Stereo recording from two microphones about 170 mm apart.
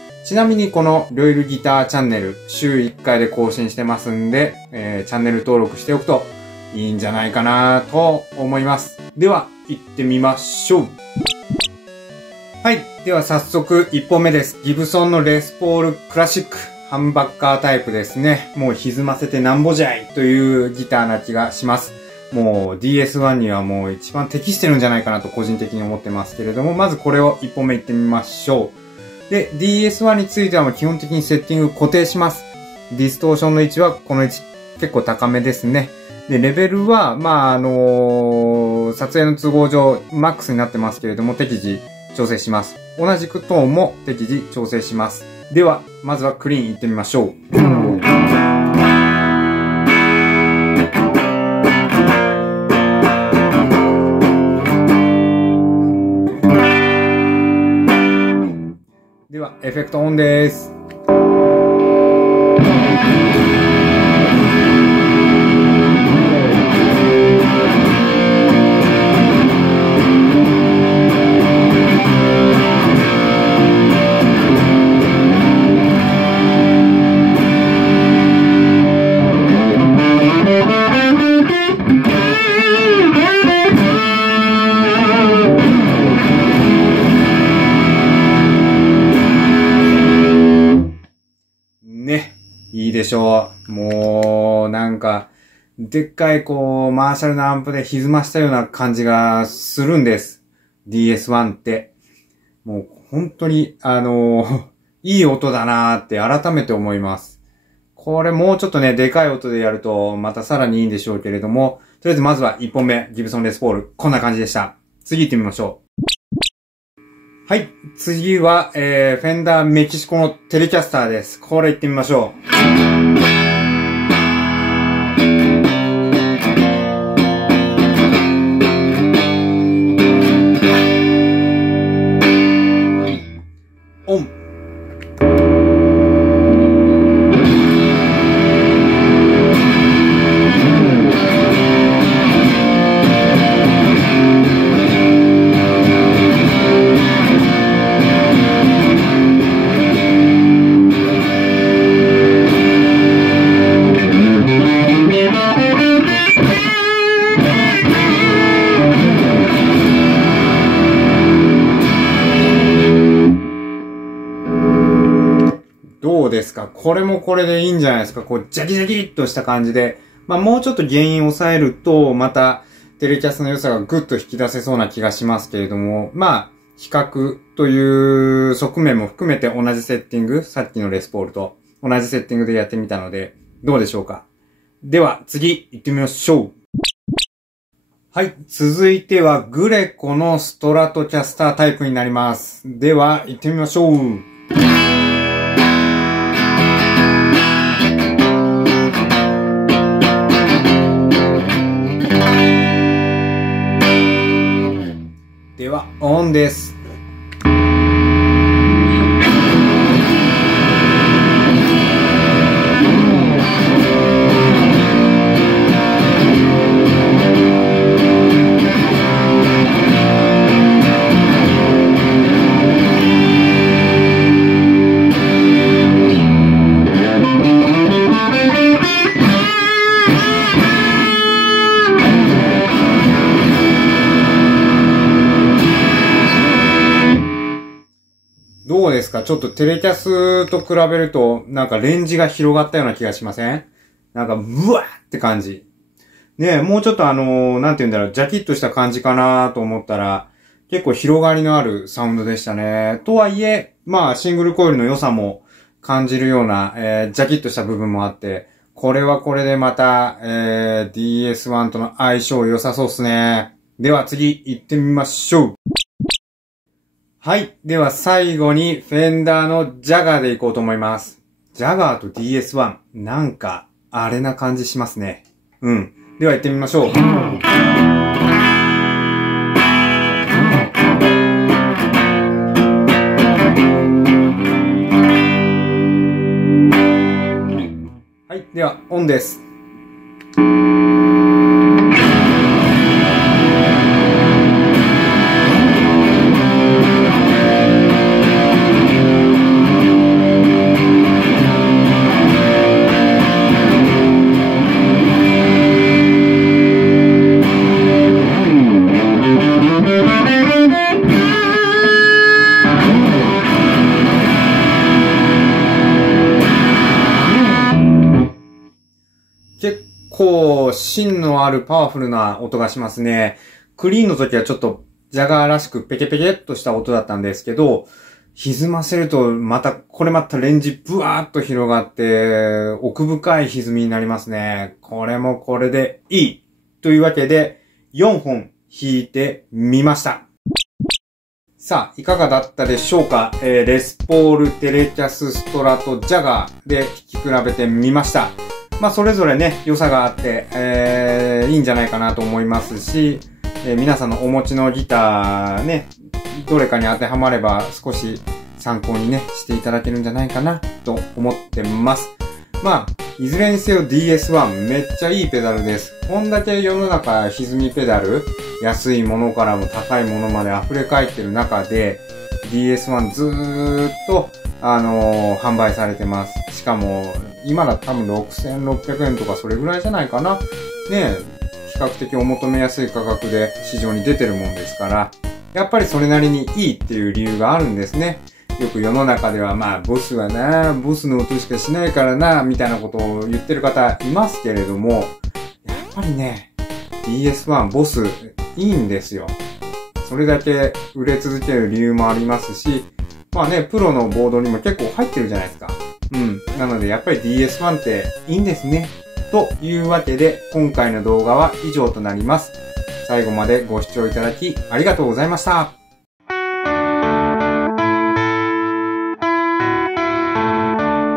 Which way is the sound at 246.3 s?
15° left (ahead or behind).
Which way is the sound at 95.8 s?
15° left (ahead or behind).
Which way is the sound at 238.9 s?
20° left (ahead or behind).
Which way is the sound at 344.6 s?
20° left (ahead or behind).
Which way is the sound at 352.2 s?
Centre (ahead or behind).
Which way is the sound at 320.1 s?
20° left (ahead or behind).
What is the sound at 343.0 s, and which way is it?
Speech, centre (ahead or behind).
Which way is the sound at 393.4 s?
20° left (ahead or behind).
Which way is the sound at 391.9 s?
15° left (ahead or behind).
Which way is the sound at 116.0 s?
Centre (ahead or behind).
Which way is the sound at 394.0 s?
Centre (ahead or behind).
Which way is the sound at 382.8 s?
Centre (ahead or behind).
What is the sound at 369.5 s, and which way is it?
Speech, centre (ahead or behind).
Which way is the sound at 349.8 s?
15° left (ahead or behind).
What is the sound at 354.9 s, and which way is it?
Speech, centre (ahead or behind).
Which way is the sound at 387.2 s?
Centre (ahead or behind).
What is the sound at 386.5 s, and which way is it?
Speech, 20° left (ahead or behind).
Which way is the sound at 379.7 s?
20° left (ahead or behind).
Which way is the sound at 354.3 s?
15° left (ahead or behind).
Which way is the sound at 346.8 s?
Centre (ahead or behind).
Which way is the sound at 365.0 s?
20° left (ahead or behind).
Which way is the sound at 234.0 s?
10° left (ahead or behind).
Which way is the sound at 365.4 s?
Centre (ahead or behind).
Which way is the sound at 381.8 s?
Centre (ahead or behind).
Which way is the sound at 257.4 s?
10° left (ahead or behind).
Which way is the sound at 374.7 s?
Centre (ahead or behind).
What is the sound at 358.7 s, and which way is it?
Speech, 15° left (ahead or behind).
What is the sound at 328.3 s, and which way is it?
Speech, 15° left (ahead or behind).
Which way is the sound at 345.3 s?
Centre (ahead or behind).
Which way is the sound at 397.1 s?
15° left (ahead or behind).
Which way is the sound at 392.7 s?
Centre (ahead or behind).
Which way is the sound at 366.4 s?
15° left (ahead or behind).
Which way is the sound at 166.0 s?
15° left (ahead or behind).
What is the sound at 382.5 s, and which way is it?
Speech, 15° left (ahead or behind).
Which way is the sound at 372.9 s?
Centre (ahead or behind).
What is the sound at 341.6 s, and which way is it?
Speech, 15° left (ahead or behind).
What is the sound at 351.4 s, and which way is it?
Speech, 20° left (ahead or behind).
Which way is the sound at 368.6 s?
15° left (ahead or behind).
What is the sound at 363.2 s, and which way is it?
Speech, 20° left (ahead or behind).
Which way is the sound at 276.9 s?
5° left (ahead or behind).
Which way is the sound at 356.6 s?
20° left (ahead or behind).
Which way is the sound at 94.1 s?
15° left (ahead or behind).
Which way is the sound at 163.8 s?
10° left (ahead or behind).